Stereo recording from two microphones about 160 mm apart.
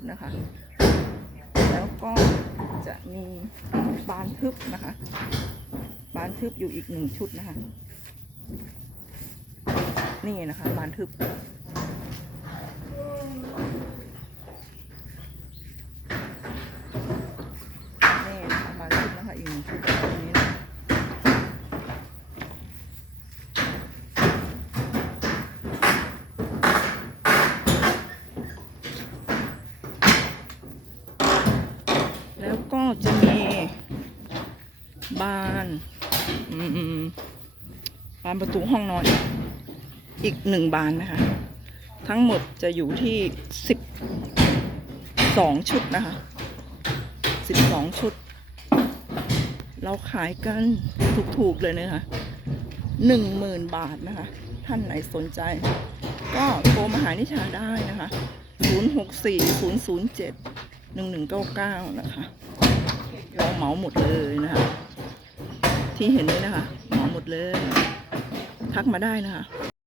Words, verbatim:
นะคะแล้วก็จะมีบานทึบนะคะบานทึบอยู่อีกหนึ่งชุดนะคะนี่นะคะบานทึบนี่นะคะบานทึบนะคะอีกหนึ่งชุดตรงนี้นะแล้วก็จะมีบานอืมบานประตูห้องนอนอีกหนึ่งบานนะคะทั้งหมดจะอยู่ที่สิบสองชุดนะคะสิบสองชุดเราขายกันถูกๆเลยนะคะหนึ่งหมื่นบาทนะคะท่านไหนสนใจก็โทรมาหานิชาได้นะคะศูนย์ หก สี่ ศูนย์ ศูนย์ เจ็ด หนึ่ง หนึ่ง เก้า เก้านะคะเราเหมาหมดเลยนะคะที่เห็นนี้นะคะเหมาหมดเลยทักมาได้นะคะ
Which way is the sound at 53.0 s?
5° right (ahead or behind).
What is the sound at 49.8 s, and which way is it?
Speech, 10° right (ahead or behind).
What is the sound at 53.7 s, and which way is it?
Speech, 20° right (ahead or behind).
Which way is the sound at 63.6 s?
5° right (ahead or behind).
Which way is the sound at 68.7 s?
15° right (ahead or behind).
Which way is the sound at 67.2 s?
15° right (ahead or behind).